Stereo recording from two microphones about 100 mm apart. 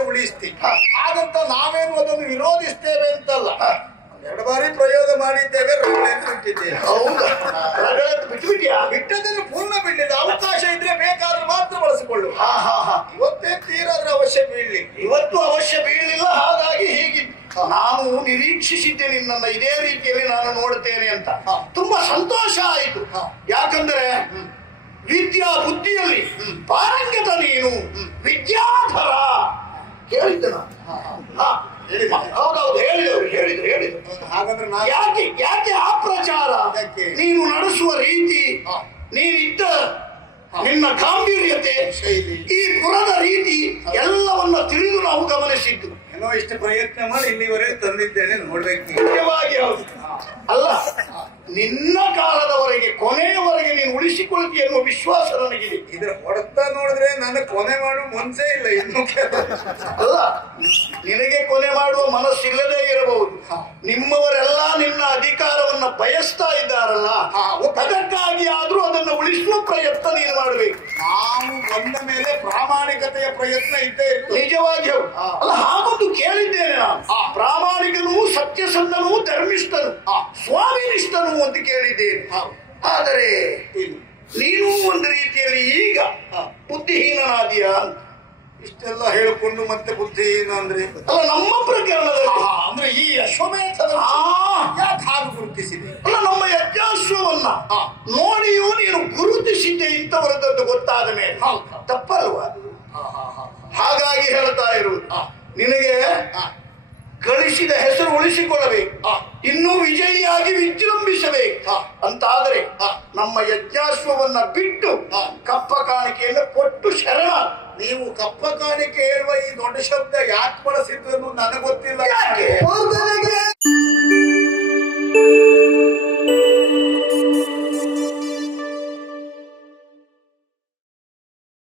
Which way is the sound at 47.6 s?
25° right (ahead or behind).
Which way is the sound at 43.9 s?
30° right (ahead or behind).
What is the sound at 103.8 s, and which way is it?
A man's voice, 30° right (ahead or behind).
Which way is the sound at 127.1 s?
Centre (ahead or behind).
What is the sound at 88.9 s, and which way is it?
A man's voice, 30° right (ahead or behind).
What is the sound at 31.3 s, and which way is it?
A man's voice, 30° right (ahead or behind).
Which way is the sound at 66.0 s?
30° right (ahead or behind).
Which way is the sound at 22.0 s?
30° right (ahead or behind).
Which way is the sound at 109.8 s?
30° right (ahead or behind).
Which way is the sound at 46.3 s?
30° right (ahead or behind).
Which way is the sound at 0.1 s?
30° right (ahead or behind).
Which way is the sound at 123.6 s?
Centre (ahead or behind).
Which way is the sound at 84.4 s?
25° right (ahead or behind).